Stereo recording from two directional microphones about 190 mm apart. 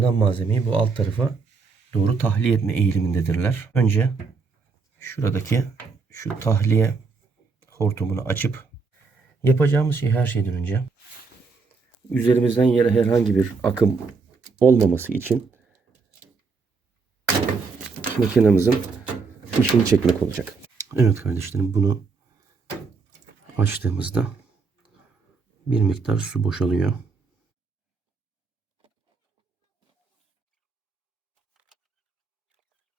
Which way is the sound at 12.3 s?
5° left (ahead or behind).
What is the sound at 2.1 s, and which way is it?
Speech, 10° left (ahead or behind).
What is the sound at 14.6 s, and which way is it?
Speech, 10° right (ahead or behind).